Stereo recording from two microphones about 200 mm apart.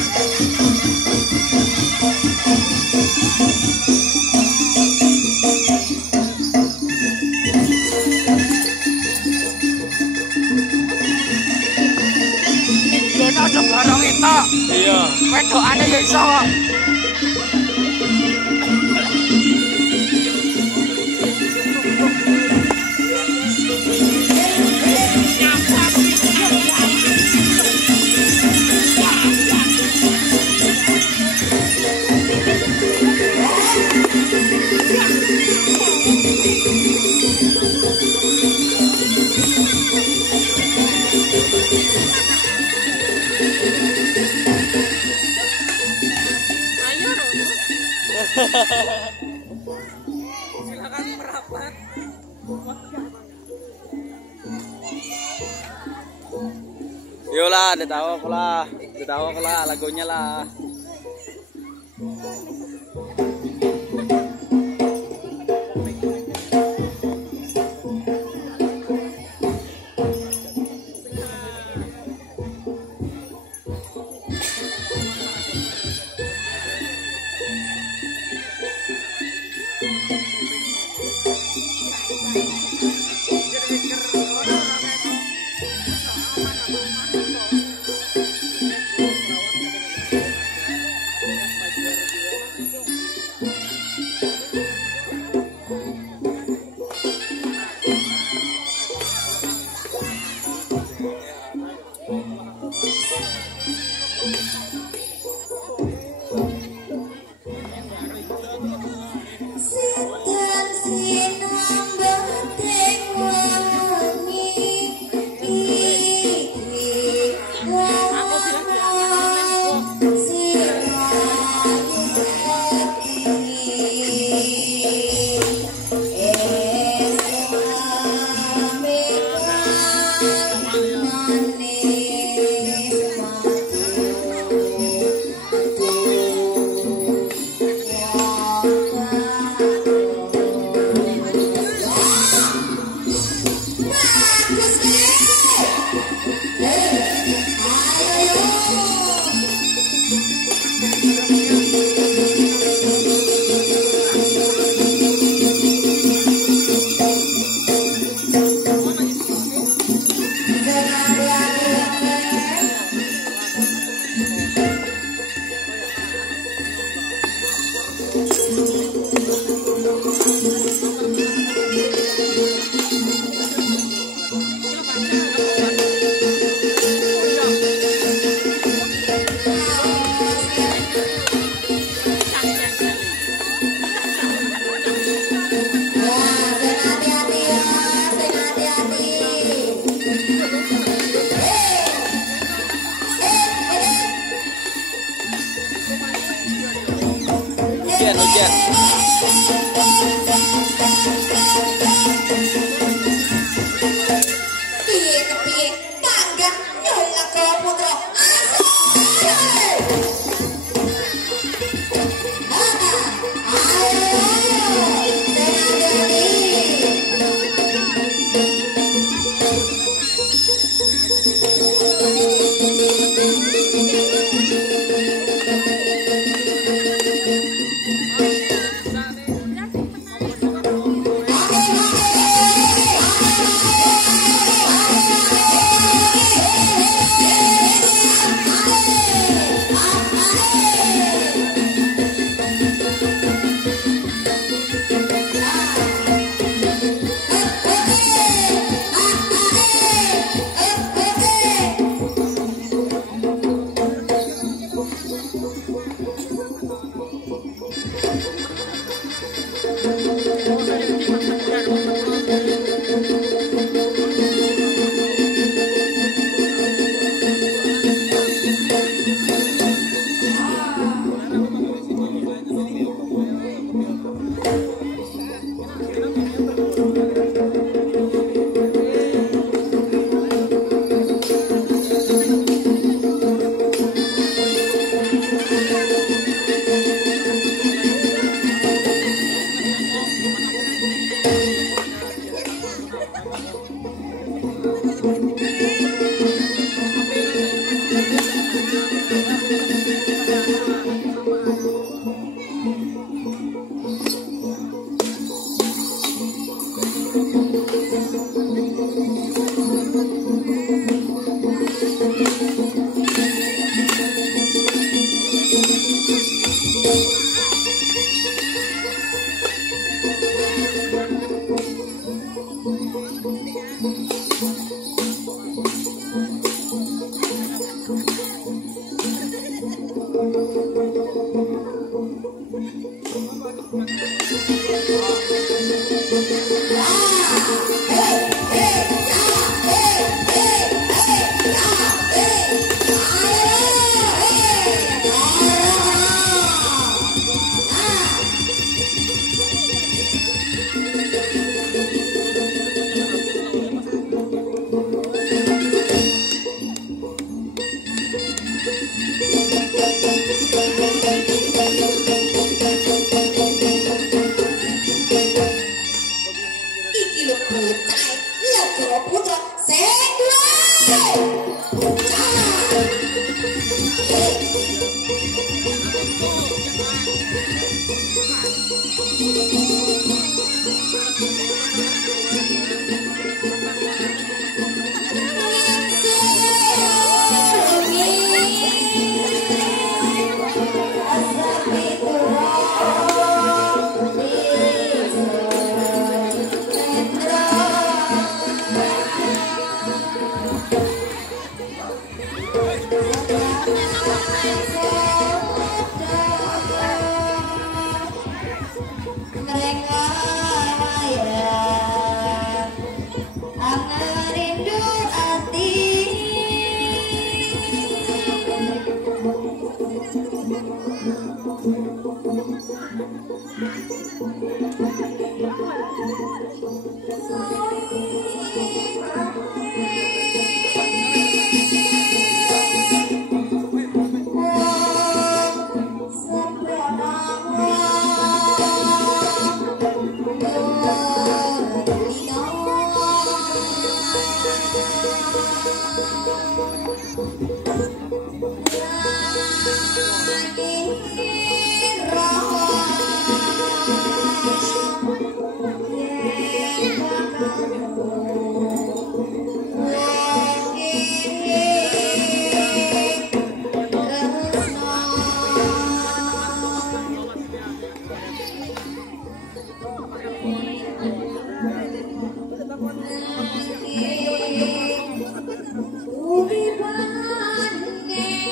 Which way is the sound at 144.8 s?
50° left (ahead or behind).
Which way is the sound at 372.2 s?
40° left (ahead or behind).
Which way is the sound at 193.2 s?
45° left (ahead or behind).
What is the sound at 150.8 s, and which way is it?
Music, 45° left (ahead or behind).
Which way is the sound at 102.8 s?
50° left (ahead or behind).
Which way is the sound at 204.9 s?
45° left (ahead or behind).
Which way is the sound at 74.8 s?
55° left (ahead or behind).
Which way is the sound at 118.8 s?
50° left (ahead or behind).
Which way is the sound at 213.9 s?
45° left (ahead or behind).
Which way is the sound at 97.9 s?
45° left (ahead or behind).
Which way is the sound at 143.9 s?
45° left (ahead or behind).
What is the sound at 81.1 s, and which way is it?
Music, 50° left (ahead or behind).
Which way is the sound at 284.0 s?
45° left (ahead or behind).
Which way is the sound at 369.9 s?
40° left (ahead or behind).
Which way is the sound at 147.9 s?
45° left (ahead or behind).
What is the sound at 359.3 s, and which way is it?
Music, 45° left (ahead or behind).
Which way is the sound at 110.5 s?
45° left (ahead or behind).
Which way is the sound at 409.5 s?
35° left (ahead or behind).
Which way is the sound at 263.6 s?
45° left (ahead or behind).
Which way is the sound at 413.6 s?
35° left (ahead or behind).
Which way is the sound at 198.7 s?
35° left (ahead or behind).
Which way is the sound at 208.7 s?
45° left (ahead or behind).